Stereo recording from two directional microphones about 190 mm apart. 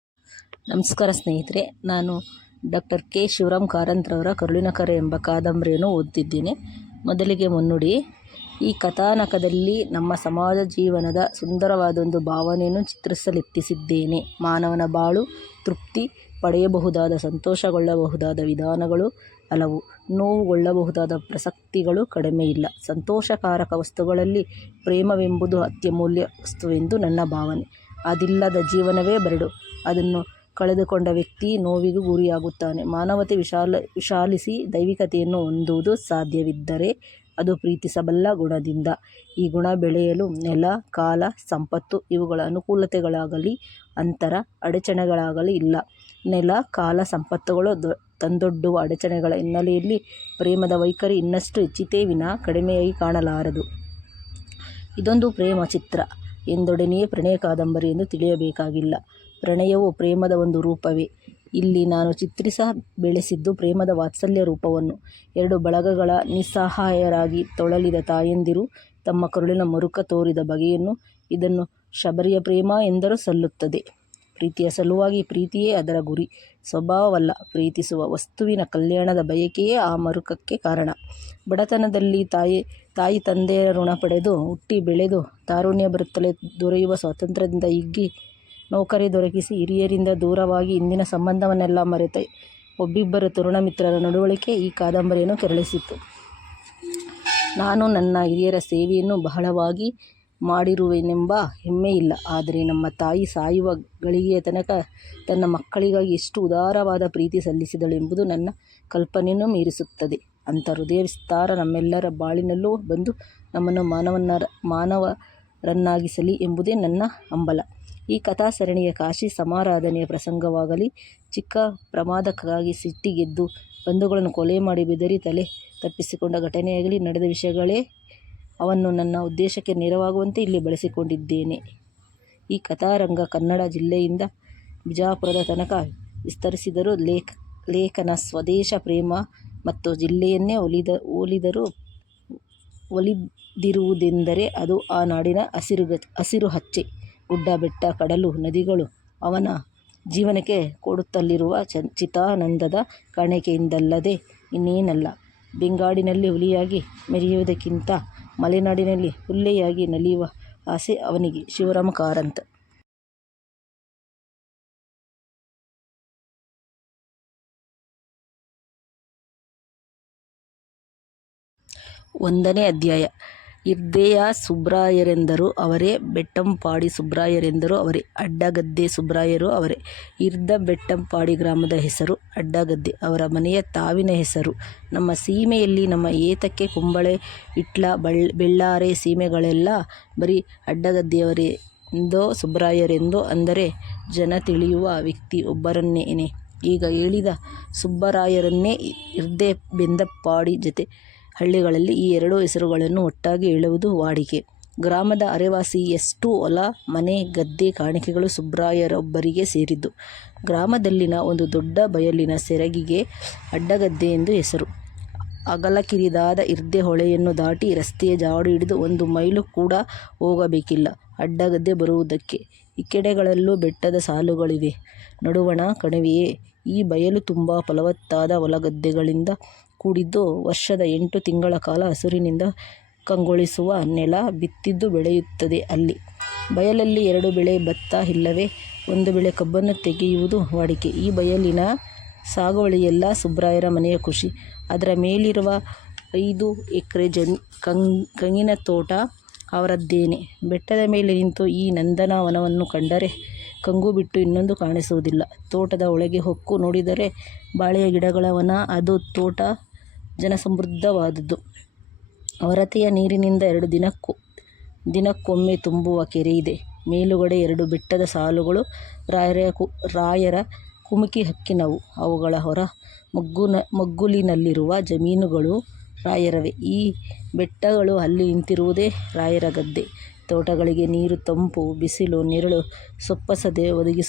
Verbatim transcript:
ನಮಸ್ಕಾರ ಸ್ನೇಹಿತರೆ, ನಾನು ಡಾಕ್ಟರ್ ಕೆ ಶಿವರಾಮ್ ಕಾರಂತರವರ ಕರುಳಿನಕರೆ ಎಂಬ ಕಾದಂಬರಿಯನ್ನು ಓದುತ್ತಿದ್ದೇನೆ. ಮೊದಲಿಗೆ ಮುನ್ನುಡಿ. ಈ ಕಥಾನಕದಲ್ಲಿ ನಮ್ಮ ಸಮಾಜ ಜೀವನದ ಸುಂದರವಾದೊಂದು ಭಾವನೆಯನ್ನು ಚಿತ್ರಿಸಲೆತ್ತಿಸಿದ್ದೇನೆ. ಮಾನವನ ಬಾಳು, ತೃಪ್ತಿ ಪಡೆಯಬಹುದಾದ, ಸಂತೋಷಗೊಳ್ಳಬಹುದಾದ ವಿಧಾನಗಳು ಹಲವು. ನೋವುಗೊಳ್ಳಬಹುದಾದ ಪ್ರಸಕ್ತಿಗಳು ಕಡಿಮೆ ಇಲ್ಲ. ಸಂತೋಷಕಾರಕ ವಸ್ತುಗಳಲ್ಲಿ ಪ್ರೇಮವೆಂಬುದು ಅತ್ಯಮೂಲ್ಯ ವಸ್ತುವೆಂದು ನನ್ನ ಭಾವನೆ. ಅದಿಲ್ಲದ ಜೀವನವೇ ಬರಡು. ಅದನ್ನು ಕಳೆದುಕೊಂಡ ವ್ಯಕ್ತಿ ನೋವಿಗೂ ಗುರಿಯಾಗುತ್ತಾನೆ. ಮಾನವತೆ ವಿಶಾಲ ವಿಶಾಲಿಸಿ ದೈವಿಕತೆಯನ್ನು ಹೊಂದುವುದು ಸಾಧ್ಯವಿದ್ದರೆ ಅದು ಪ್ರೀತಿಸಬಲ್ಲ ಗುಣದಿಂದ. ಈ ಗುಣ ಬೆಳೆಯಲು ನೆಲ, ಕಾಲ, ಸಂಪತ್ತು ಇವುಗಳ ಅನುಕೂಲತೆಗಳಾಗಲಿ ಅಂತರ ಅಡಚಣೆಗಳಾಗಲಿ ಇಲ್ಲ. ನೆಲ, ಕಾಲ, ಸಂಪತ್ತುಗಳು ದೊ ತಂದೊಡ್ಡುವ ಅಡಚಣೆಗಳ ಹಿನ್ನೆಲೆಯಲ್ಲಿ ಪ್ರೇಮದ ವೈಖರಿ ಇನ್ನಷ್ಟು ಹೆಚ್ಚಿತೇ ವಿನ ಕಡಿಮೆಯಾಗಿ ಕಾಣಲಾರದು. ಇದೊಂದು ಪ್ರೇಮ ಚಿತ್ರ ಎಂದೊಡನೆಯೇ ಪ್ರಣಯ ಕಾದಂಬರಿ ಎಂದು ತಿಳಿಯಬೇಕಾಗಿಲ್ಲ. ಪ್ರಣಯವು ಪ್ರೇಮದ ಒಂದು ರೂಪವೇ. ಇಲ್ಲಿ ನಾನು ಚಿತ್ರಿಸ ಬೆಳೆಸಿದ್ದು ಪ್ರೇಮದ ವಾತ್ಸಲ್ಯ ರೂಪವನ್ನು. ಎರಡು ಬಳಗಗಳ ನಿಸ್ಸಹಾಯರಾಗಿ ತೊಳಲಿದ ತಾಯಂದಿರು ತಮ್ಮ ಕರುಳಿನ ಮರುಕ ತೋರಿದ ಬಗೆಯನ್ನು. ಇದನ್ನು ಶಬರಿಯ ಪ್ರೇಮ ಎಂದರೂ ಸಲ್ಲುತ್ತದೆ. ಪ್ರೀತಿಯ ಸಲುವಾಗಿ ಪ್ರೀತಿಯೇ ಅದರ ಗುರಿ, ಸ್ವಭಾವವಲ್ಲ. ಪ್ರೀತಿಸುವ ವಸ್ತುವಿನ ಕಲ್ಯಾಣದ ಬಯಕೆಯೇ ಆ ಮರುಕಕ್ಕೆ ಕಾರಣ. ಬಡತನದಲ್ಲಿ ತಾಯಿ ತಾಯಿ ತಂದೆಯ ಋಣ ಪಡೆದು ಹುಟ್ಟಿ ಬೆಳೆದು ತಾರುಣ್ಯ ಬರುತ್ತಲೇ ದೊರೆಯುವ ಸ್ವಾತಂತ್ರ್ಯದಿಂದ ಹಿಗ್ಗಿ ನೌಕರಿ ದೊರಕಿಸಿ ಹಿರಿಯರಿಂದ ದೂರವಾಗಿ ಇಂದಿನ ಸಂಬಂಧವನ್ನೆಲ್ಲ ಮರೆತ ಒಬ್ಬಿಬ್ಬರು ತರುಣ ಮಿತ್ರರ ನಡವಳಿಕೆ ಈ ಕಾದಂಬರಿಯನ್ನು ಕೆರಳಿಸಿತು. ನಾನು ನನ್ನ ಹಿರಿಯರ ಸೇವೆಯನ್ನು ಬಹಳವಾಗಿ ಮಾಡಿರುವೆನೆಂಬ ಹೆಮ್ಮೆ ಇಲ್ಲ. ಆದರೆ ನಮ್ಮ ತಾಯಿ ಸಾಯುವ ಗಳಿಗೆಯ ತನಕ ತನ್ನ ಮಕ್ಕಳಿಗಾಗಿ ಎಷ್ಟು ಉದಾರವಾದ ಪ್ರೀತಿ ಸಲ್ಲಿಸಿದಳೆಂಬುದು ನನ್ನ ಕಲ್ಪನೆಯನ್ನು ಮೀರಿಸುತ್ತದೆ. ಅಂಥ ಹೃದಯ ವಿಸ್ತಾರ ನಮ್ಮೆಲ್ಲರ ಬಾಳಿನಲ್ಲೂ ಬಂದು ನಮ್ಮನ್ನು ಮಾನವನ ಮಾನವರನ್ನಾಗಿಸಲಿ ಎಂಬುದೇ ನನ್ನ ಹಂಬಲ. ಈ ಕಥಾ ಸರಣಿಯ ಕಾಶಿ ಸಮಾರಾಧನೆಯ ಪ್ರಸಂಗವಾಗಲಿ, ಚಿಕ್ಕ ಪ್ರಮಾದಕ್ಕಾಗಿ ಸಿಟ್ಟಿಗೆದ್ದು ಬಂಧುಗಳನ್ನು ಕೊಲೆ ಮಾಡಿ ಬೆದರಿ ತಲೆ ತಪ್ಪಿಸಿಕೊಂಡ ಘಟನೆಯಾಗಲಿ ನಡೆದ ವಿಷಯಗಳೇ ಅವನ್ನು ನನ್ನ ಉದ್ದೇಶಕ್ಕೆ ನೆರವಾಗುವಂತೆ ಇಲ್ಲಿ ಬಳಸಿಕೊಂಡಿದ್ದೇನೆ. ಈ ಕಥಾರಂಗ ಕನ್ನಡ ಜಿಲ್ಲೆಯಿಂದ ಬಿಜಾಪುರದ ತನಕ ವಿಸ್ತರಿಸಿದರೂ ಲೇಖ ಲೇಖನ ಸ್ವದೇಶ ಪ್ರೇಮ ಮತ್ತು ಜಿಲ್ಲೆಯನ್ನೇ ಒಲಿದ ಒಲಿದರೂ ಒಲಿದಿರುವುದೆಂದರೆ ಅದು ಆ ನಾಡಿನ ಹಸಿರು ಹಸಿರು ಹಚ್ಚೆ, ಗುಡ್ಡ ಬೆಟ್ಟ, ಕಡಲು, ನದಿಗಳು ಅವನ ಜೀವನಕ್ಕೆ ಕೊಡುತ್ತಲಿರುವ ಚ ಚಿತಾನಂದದ ಕಾಣಿಕೆಯಿಂದಲ್ಲದೆ ಇನ್ನೇನಲ್ಲ. ಬೆಂಗಾಡಿನಲ್ಲಿ ಹುಲಿಯಾಗಿ ಮೆರೆಯುವುದಕ್ಕಿಂತ ಮಲೆನಾಡಿನಲ್ಲಿ ಹುಲ್ಲೆಯಾಗಿ ನಲಿಯುವ ಆಸೆ ಅವನಿಗೆ. ಶಿವರಾಮ ಕಾರಂತ. ಒಂದನೇ ಅಧ್ಯಾಯ. ಇರ್ದೆಯ ಸುಬ್ರಾಯರೆಂದರೂ ಅವರೇ, ಬೆಟ್ಟಂಪಾಡಿ ಸುಬ್ರಾಯರೆಂದರೂ ಅವರೇ, ಅಡ್ಡಗದ್ದೆ ಸುಬ್ರಾಯರು ಅವರೇ. ಇರ್ದ ಬೆಟ್ಟಂಪಾಡಿ ಗ್ರಾಮದ ಹೆಸರು, ಅಡ್ಡಗದ್ದೆ ಅವರ ಮನೆಯ ತಾವಿನ ಹೆಸರು. ನಮ್ಮ ಸೀಮೆಯಲ್ಲಿ ನಮ್ಮ ಏತಕ್ಕೆ ಕುಂಬಳೆ, ಇಟ್ಲ, ಬಳ್ ಬೆಳ್ಳಾರೆ ಸೀಮೆಗಳೆಲ್ಲ ಬರೀ ಅಡ್ಡಗದ್ದೆಯವರೆಂದೋ ಸುಬ್ರಾಯರೆಂದೋ ಅಂದರೆ ಜನ ತಿಳಿಯುವ ವ್ಯಕ್ತಿ ಒಬ್ಬರನ್ನೇನೆ. ಈಗ ಹೇಳಿದ ಸುಬ್ಬರಾಯರನ್ನೇ ಇರ್ದೆ ಬೆಂದಪ್ಪಾಡಿ ಜತೆ ಹಳ್ಳಿಗಳಲ್ಲಿ ಈ ಎರಡು ಹೆಸರುಗಳನ್ನು ಒಟ್ಟಾಗಿ ಹೇಳುವುದು ವಾಡಿಕೆ. ಗ್ರಾಮದ ಅರೆವಾಸಿ ಎಷ್ಟು ಹೊಲ, ಮನೆ, ಗದ್ದೆ, ಕಾಣಿಕೆಗಳು ಸುಬ್ರಾಯರೊಬ್ಬರಿಗೆ ಸೇರಿದ್ದು. ಗ್ರಾಮದಲ್ಲಿನ ಒಂದು ದೊಡ್ಡ ಬಯಲಿನ ಸೆರಗಿಗೆ ಅಡ್ಡಗದ್ದೆ ಎಂದು ಹೆಸರು. ಅಗಲಕಿರಿದಾದ ಇರ್ದೆ ಹೊಳೆಯನ್ನು ದಾಟಿ ರಸ್ತೆಯ ಜಾಡು ಹಿಡಿದು ಒಂದು ಮೈಲು ಕೂಡ ಹೋಗಬೇಕಿಲ್ಲ ಅಡ್ಡಗದ್ದೆ ಬರುವುದಕ್ಕೆ. ಇಕ್ಕೆಡೆಗಳಲ್ಲೂ ಬೆಟ್ಟದ ಸಾಲುಗಳಿವೆ, ನಡುವಣ ಕಣಿವೆಯೇ. ಈ ಬಯಲು ತುಂಬ ಫಲವತ್ತಾದ ಹೊಲಗದ್ದೆಗಳಿಂದ ಕೂಡಿದ್ದು, ವರ್ಷದ ಎಂಟು ತಿಂಗಳ ಕಾಲ ಹಸುರಿನಿಂದ ಕಂಗೊಳಿಸುವ ನೆಲ. ಬಿತ್ತಿದ್ದು ಬೆಳೆಯುತ್ತದೆ ಅಲ್ಲಿ. ಬಯಲಲ್ಲಿ ಎರಡು ಬೆಳೆ ಭತ್ತ ಇಲ್ಲವೇ ಒಂದು ಬೆಳೆ ಕಬ್ಬನ್ನು ತೆಗೆಯುವುದು ವಾಡಿಕೆ. ಈ ಬಯಲಿನ ಸಾಗುವಳಿಯೆಲ್ಲ ಸುಬ್ರಾಯರ ಮನೆಯ ಕೃಷಿ. ಅದರ ಮೇಲಿರುವ ಐದು ಎಕರೆ ಜನ್ ಕಂಗಿನ ತೋಟ ಅವರದ್ದೇನೆ. ಬೆಟ್ಟದ ಮೇಲೆ ನಿಂತು ಈ ನಂದನವನವನ್ನು ಕಂಡರೆ ಕಂಗು ಬಿಟ್ಟು ಇನ್ನೊಂದು ಕಾಣಿಸುವುದಿಲ್ಲ. ತೋಟದ ಒಳಗೆ ಹೊಕ್ಕು ನೋಡಿದರೆ ಬಾಳೆಯ ಗಿಡಗಳ ವನ. ಅದು ತೋಟ ಜನಸಮೃದ್ಧವಾದದ್ದು. ಹೊರತೆಯ ನೀರಿನಿಂದ ಎರಡು ದಿನಕ್ಕೊ ದಿನಕ್ಕೊಮ್ಮೆ ತುಂಬುವ ಕೆರೆಯಿದೆ. ಮೇಲುಗಡೆ ಎರಡು ಬೆಟ್ಟದ ಸಾಲುಗಳು ರಾಯರ ಕು ರಾಯರ ಕುಮುಕಿ ಹಕ್ಕಿನವು. ಅವುಗಳ ಹೊರ ಮಗ್ಗುನ ಮಗ್ಗುಲಿನಲ್ಲಿರುವ ಜಮೀನುಗಳು ರಾಯರವೇ. ಈ ಬೆಟ್ಟಗಳು ಅಲ್ಲಿ ನಿಂತಿರುವುದೇ ರಾಯರ ಗದ್ದೆ. ತೋಟಗಳಿಗೆ ನೀರು, ತಂಪು, ಬಿಸಿಲು, ನೆರಳು, ಸೊಪ್ಪಸದೆ ಒದಗಿಸುವ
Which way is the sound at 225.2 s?
40° left (ahead or behind).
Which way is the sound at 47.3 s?
15° left (ahead or behind).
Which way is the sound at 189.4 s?
45° left (ahead or behind).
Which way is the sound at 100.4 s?
20° left (ahead or behind).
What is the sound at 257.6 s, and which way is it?
Speech, 50° left (ahead or behind).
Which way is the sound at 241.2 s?
15° left (ahead or behind).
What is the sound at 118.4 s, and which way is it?
Speech, 25° left (ahead or behind).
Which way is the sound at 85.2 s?
15° left (ahead or behind).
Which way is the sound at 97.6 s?
15° left (ahead or behind).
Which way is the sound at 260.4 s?
40° left (ahead or behind).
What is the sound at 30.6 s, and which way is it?
Speech, 15° left (ahead or behind).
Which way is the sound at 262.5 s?
35° left (ahead or behind).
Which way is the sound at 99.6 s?
Centre (ahead or behind).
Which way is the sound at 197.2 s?
40° left (ahead or behind).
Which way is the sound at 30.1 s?
5° left (ahead or behind).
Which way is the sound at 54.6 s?
10° left (ahead or behind).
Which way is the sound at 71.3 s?
20° left (ahead or behind).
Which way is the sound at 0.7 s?
30° left (ahead or behind).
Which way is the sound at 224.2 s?
20° left (ahead or behind).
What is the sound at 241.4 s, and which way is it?
Speech, 35° left (ahead or behind).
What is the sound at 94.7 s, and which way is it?
A woman's voice, 25° left (ahead or behind).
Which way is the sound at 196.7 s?
15° left (ahead or behind).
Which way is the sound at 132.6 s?
30° left (ahead or behind).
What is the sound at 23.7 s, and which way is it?
Speech, 15° left (ahead or behind).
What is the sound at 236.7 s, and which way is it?
Speech, 35° left (ahead or behind).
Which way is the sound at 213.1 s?
40° left (ahead or behind).